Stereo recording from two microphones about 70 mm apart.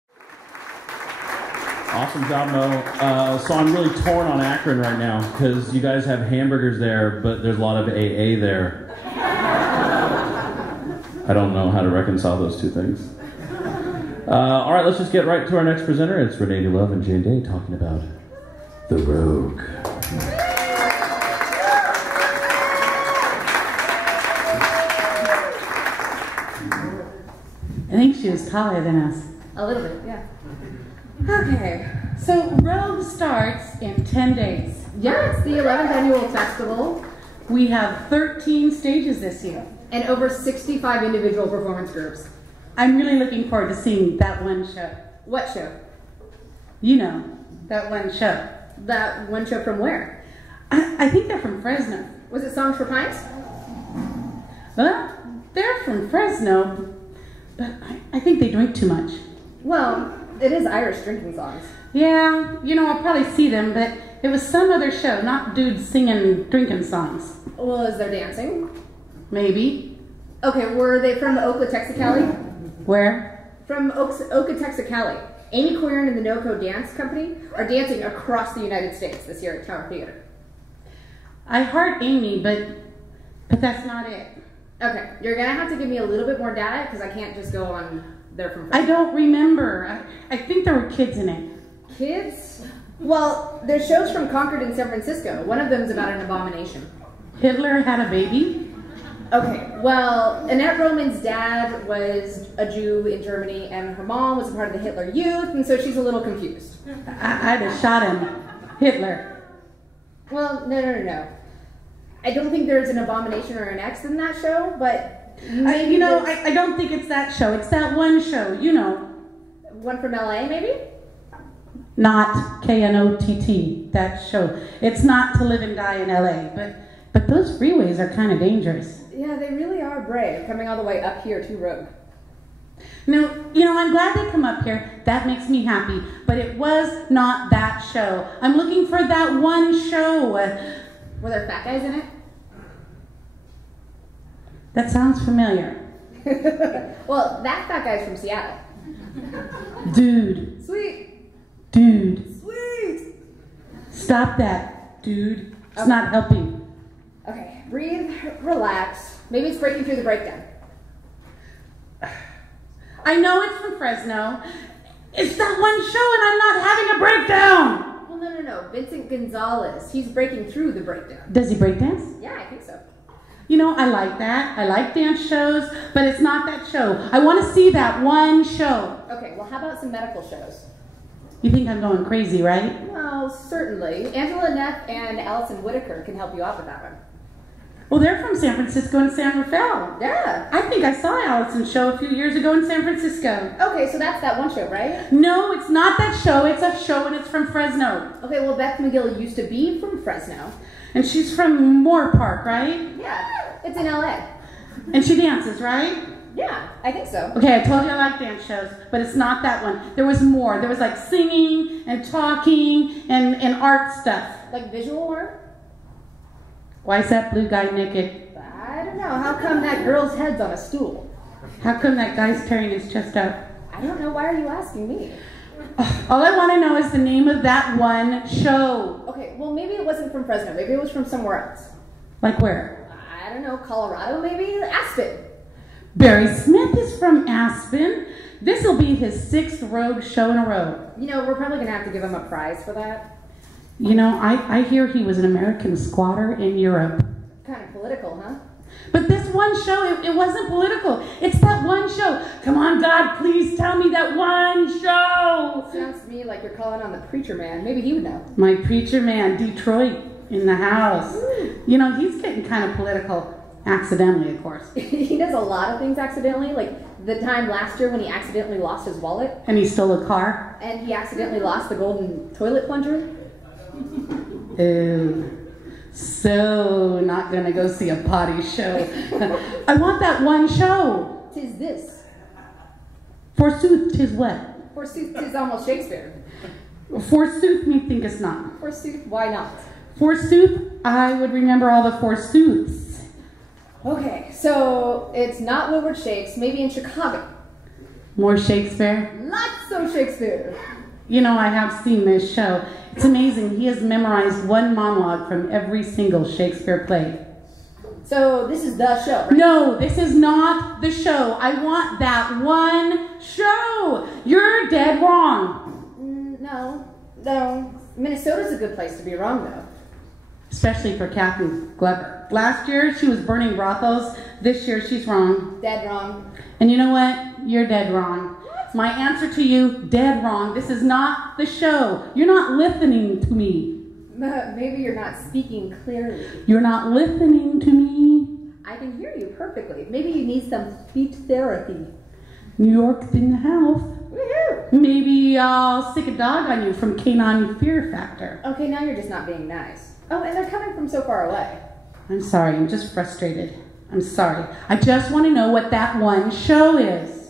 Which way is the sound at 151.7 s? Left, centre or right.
Centre.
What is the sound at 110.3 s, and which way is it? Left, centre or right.
A woman's voice, centre.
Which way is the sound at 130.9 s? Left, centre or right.
Centre.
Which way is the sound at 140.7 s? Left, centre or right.
Centre.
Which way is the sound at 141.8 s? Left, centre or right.
Centre.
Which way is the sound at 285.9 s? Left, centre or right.
Centre.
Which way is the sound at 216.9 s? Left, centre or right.
Centre.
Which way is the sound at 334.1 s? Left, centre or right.
Centre.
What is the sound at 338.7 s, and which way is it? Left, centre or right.
A woman's voice, centre.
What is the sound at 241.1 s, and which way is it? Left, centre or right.
A woman's voice, centre.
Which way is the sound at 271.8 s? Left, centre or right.
Left.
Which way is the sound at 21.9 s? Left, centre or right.
Centre.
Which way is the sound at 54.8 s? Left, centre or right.
Centre.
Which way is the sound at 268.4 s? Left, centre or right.
Centre.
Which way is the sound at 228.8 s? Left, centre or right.
Centre.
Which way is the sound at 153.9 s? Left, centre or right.
Centre.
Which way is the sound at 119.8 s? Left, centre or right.
Centre.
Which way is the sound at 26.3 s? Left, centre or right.
Centre.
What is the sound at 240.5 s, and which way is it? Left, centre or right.
A woman's voice, centre.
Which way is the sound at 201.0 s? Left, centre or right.
Centre.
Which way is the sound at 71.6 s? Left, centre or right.
Centre.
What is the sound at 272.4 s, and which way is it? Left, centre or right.
Speech, centre.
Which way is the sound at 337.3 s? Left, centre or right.
Centre.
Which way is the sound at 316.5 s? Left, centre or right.
Centre.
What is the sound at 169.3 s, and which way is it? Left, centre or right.
A woman's voice, centre.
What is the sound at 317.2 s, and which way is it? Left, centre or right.
Speech, centre.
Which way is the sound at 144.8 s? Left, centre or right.
Centre.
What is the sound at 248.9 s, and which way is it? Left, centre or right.
A woman's voice, centre.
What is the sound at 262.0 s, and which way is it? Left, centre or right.
A woman's voice, centre.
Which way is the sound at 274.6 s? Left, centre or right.
Centre.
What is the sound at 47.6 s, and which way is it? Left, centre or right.
A woman's voice, centre.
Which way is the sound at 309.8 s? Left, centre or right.
Centre.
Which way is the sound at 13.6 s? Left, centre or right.
Centre.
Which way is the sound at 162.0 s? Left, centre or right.
Centre.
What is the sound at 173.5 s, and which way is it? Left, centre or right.
A woman's voice, centre.